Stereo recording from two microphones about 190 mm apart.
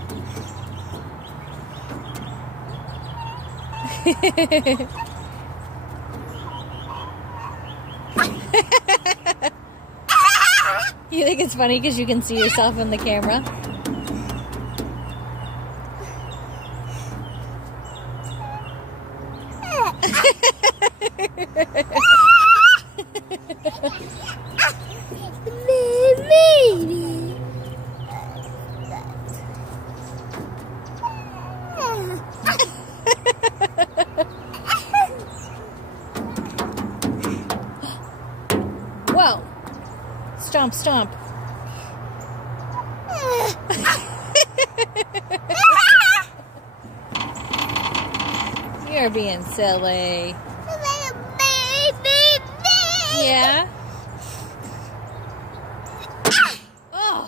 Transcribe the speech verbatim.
You think it's funny because you can see yourself in the camera? Whoa! Stomp, stomp. You're being silly. Yeah? Oh!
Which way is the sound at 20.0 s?
45° left (ahead or behind).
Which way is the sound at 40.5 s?
45° left (ahead or behind).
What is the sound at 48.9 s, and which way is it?
Speech, 45° left (ahead or behind).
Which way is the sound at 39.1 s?
40° left (ahead or behind).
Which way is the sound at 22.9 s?
45° left (ahead or behind).